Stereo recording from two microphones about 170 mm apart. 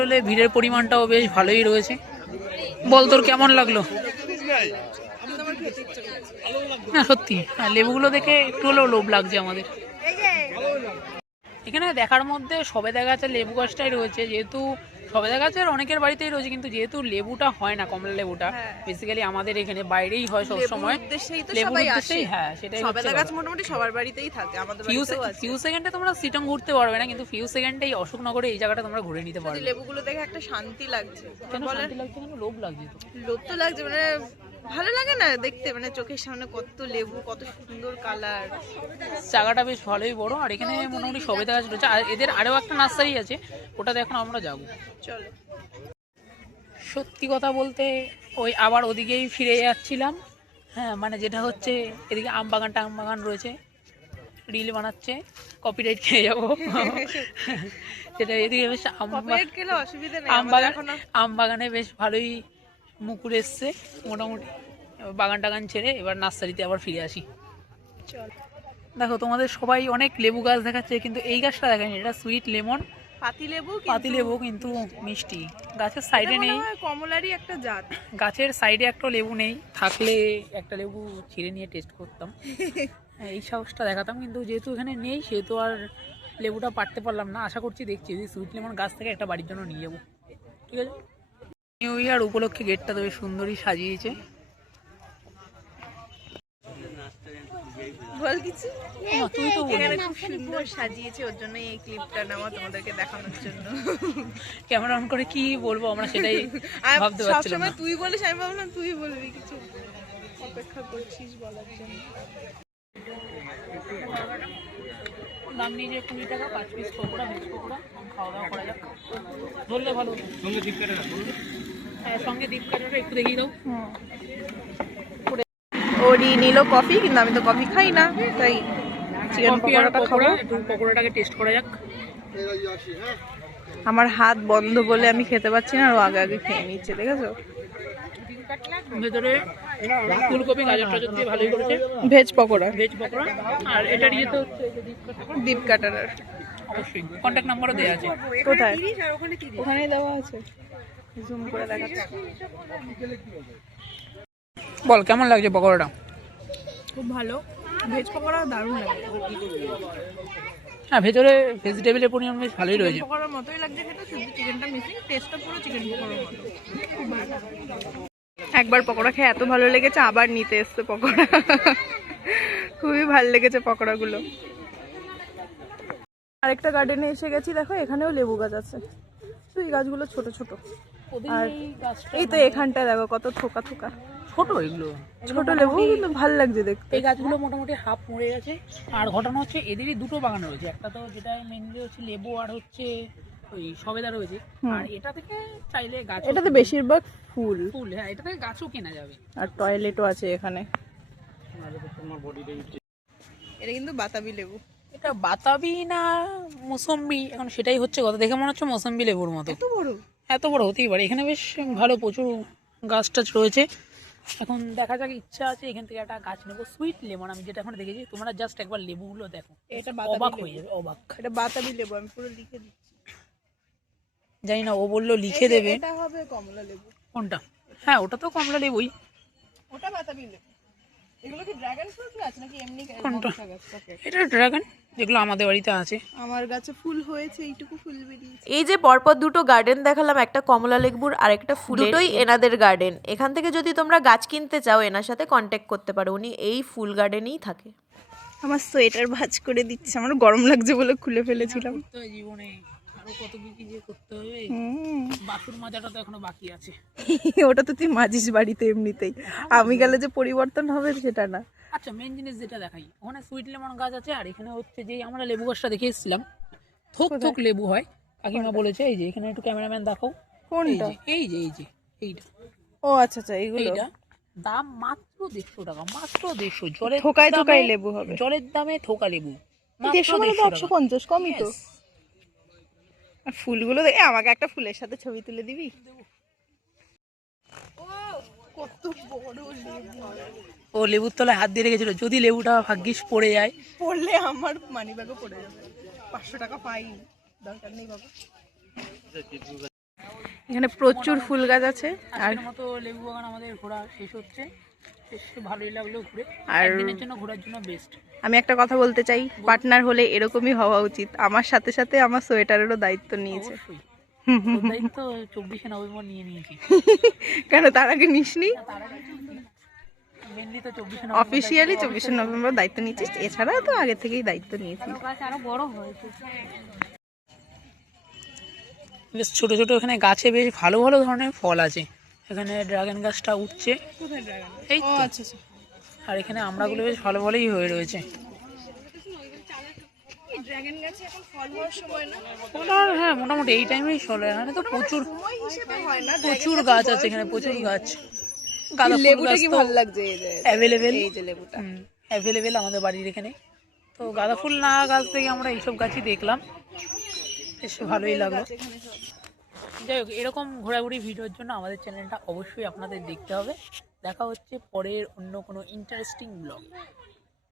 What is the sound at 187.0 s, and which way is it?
Speech, 70° left (ahead or behind).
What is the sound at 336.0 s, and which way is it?
Speech, 5° right (ahead or behind).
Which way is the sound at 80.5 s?
20° right (ahead or behind).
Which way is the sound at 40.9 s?
25° left (ahead or behind).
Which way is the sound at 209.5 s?
90° right.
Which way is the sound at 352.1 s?
Centre (ahead or behind).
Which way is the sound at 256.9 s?
5° left (ahead or behind).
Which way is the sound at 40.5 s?
10° left (ahead or behind).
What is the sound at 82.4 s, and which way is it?
Speech, 85° left.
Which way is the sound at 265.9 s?
50° left (ahead or behind).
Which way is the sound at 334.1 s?
65° right (ahead or behind).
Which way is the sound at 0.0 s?
5° left (ahead or behind).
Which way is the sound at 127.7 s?
20° right (ahead or behind).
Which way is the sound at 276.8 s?
10° right (ahead or behind).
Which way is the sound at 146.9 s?
45° right (ahead or behind).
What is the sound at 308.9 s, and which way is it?
Speech, 20° right (ahead or behind).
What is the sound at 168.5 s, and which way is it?
A man's voice, 5° left (ahead or behind).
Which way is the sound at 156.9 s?
10° left (ahead or behind).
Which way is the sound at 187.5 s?
90° left.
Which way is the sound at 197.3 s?
20° left (ahead or behind).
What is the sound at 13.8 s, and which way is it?
Speech, 65° left (ahead or behind).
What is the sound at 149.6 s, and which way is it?
A man's voice, 50° right (ahead or behind).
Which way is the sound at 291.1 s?
10° right (ahead or behind).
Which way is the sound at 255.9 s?
15° right (ahead or behind).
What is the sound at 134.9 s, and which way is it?
A man's voice, 20° right (ahead or behind).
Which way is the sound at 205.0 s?
20° left (ahead or behind).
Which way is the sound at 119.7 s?
50° right (ahead or behind).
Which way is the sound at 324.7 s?
10° left (ahead or behind).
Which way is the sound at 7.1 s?
20° right (ahead or behind).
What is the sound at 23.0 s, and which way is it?
Speech, 30° right (ahead or behind).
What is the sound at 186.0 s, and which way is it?
Speech, 15° left (ahead or behind).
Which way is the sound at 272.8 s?
20° right (ahead or behind).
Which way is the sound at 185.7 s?
10° right (ahead or behind).